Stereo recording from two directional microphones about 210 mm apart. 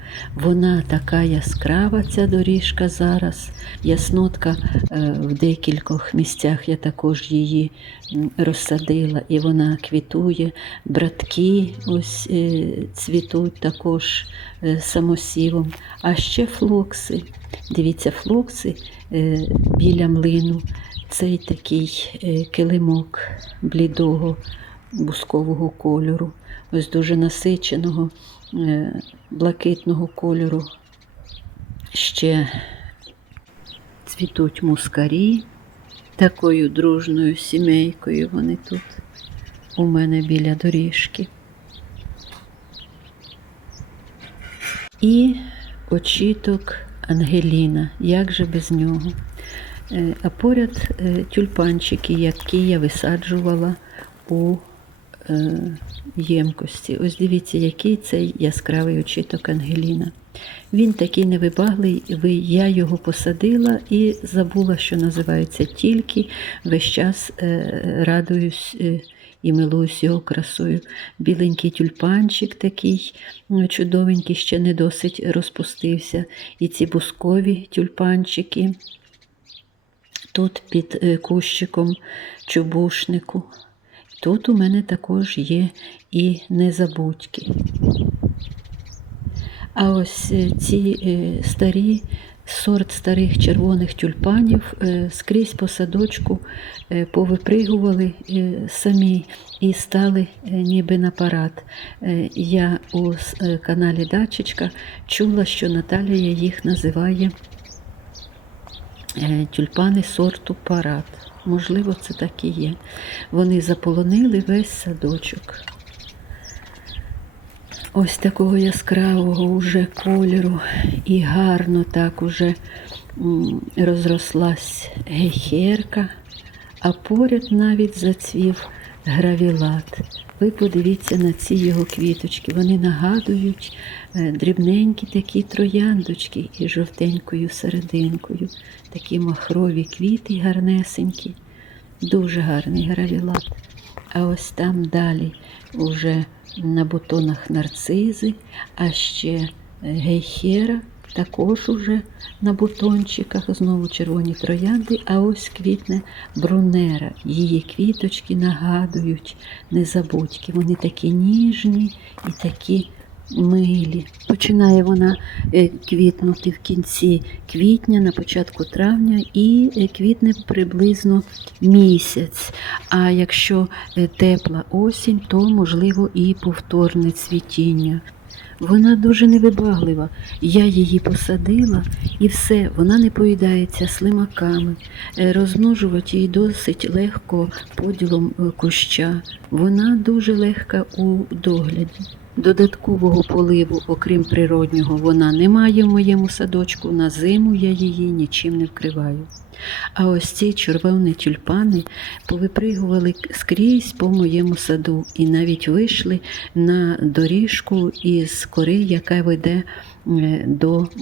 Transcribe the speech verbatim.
Вона така яскрава, ця доріжка зараз. Яснотка в декількох місцях я також її розсадила, і вона квітує. Братки ось цвітуть також самосівом. А ще флокси. Дивіться, флокси біля млину. Цей такий килимок блідого бускового кольору, ось дуже насиченого блакитного кольору. Ще цвітуть мускарі, такою дружною сімейкою вони тут у мене біля доріжки. І очіток Ангеліна, як же без нього. А поряд тюльпанчики, які я висаджувала у ємкості. Ось дивіться, який цей яскравий очіток Ангеліна. Він такий невибагливий, я його посадила і забула, що називається, тільки весь час радуюсь і милуюсь його красою. Біленький тюльпанчик такий чудовенький, ще не досить розпустився. І ці бускові тюльпанчики тут під кущиком чубушнику. Тут у мене також є і незабудьки. А ось ці старі, сорт старих червоних тюльпанів скрізь по садочку повипригували самі і стали ніби на парад. Я у каналі Дачечка чула, що Наталія їх називає тюльпани сорту парад. Можливо, це так і є. Вони заполонили весь садочок. Ось такого яскравого уже кольору. І гарно так уже розрослась гейхерка. А поряд навіть зацвів гравілат. Ви подивіться на ці його квіточки. Вони нагадують дрібненькі такі трояндочки із жовтенькою серединкою. Такі махрові квіти гарнесенькі. Дуже гарний гравілат. А ось там далі уже на бутонах нарцизи, а ще гейхера також уже на бутончиках, знову червоні троянди, а ось квітне брунера. Її квіточки нагадують незабудьки. Вони такі ніжні і такі милі. Починає вона квітнути в кінці квітня, на початку травня, і квітне приблизно місяць. А якщо тепла осінь, то можливо і повторне цвітіння. Вона дуже невибаглива. Я її посадила і все, вона не поїдається слимаками. Розмножувати її досить легко поділом куща. Вона дуже легка у догляді. Додаткового поливу, окрім природнього, вона не має в моєму садочку. На зиму я її нічим не вкриваю. А ось ці червоні тюльпани повипригували скрізь по моєму саду і навіть вийшли на доріжку із кори, яка веде до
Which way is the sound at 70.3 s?
35° right (ahead or behind).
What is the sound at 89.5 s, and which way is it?
Speech, 25° right (ahead or behind).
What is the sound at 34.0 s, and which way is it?
Speech, 45° right (ahead or behind).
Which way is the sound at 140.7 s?
30° right (ahead or behind).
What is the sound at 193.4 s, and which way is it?
Speech, 55° right (ahead or behind).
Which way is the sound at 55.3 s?
50° right (ahead or behind).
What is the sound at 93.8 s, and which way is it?
Speech, 30° right (ahead or behind).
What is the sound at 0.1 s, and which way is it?
Speech, 30° right (ahead or behind).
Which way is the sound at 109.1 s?
35° right (ahead or behind).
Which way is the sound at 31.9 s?
25° right (ahead or behind).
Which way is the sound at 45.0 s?
35° right (ahead or behind).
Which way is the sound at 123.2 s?
25° right (ahead or behind).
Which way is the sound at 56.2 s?
35° right (ahead or behind).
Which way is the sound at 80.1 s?
30° right (ahead or behind).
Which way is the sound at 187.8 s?
50° right (ahead or behind).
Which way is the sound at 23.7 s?
30° right (ahead or behind).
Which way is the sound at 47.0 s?
35° right (ahead or behind).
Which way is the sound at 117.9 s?
35° right (ahead or behind).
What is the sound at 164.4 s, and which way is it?
Speech, 45° right (ahead or behind).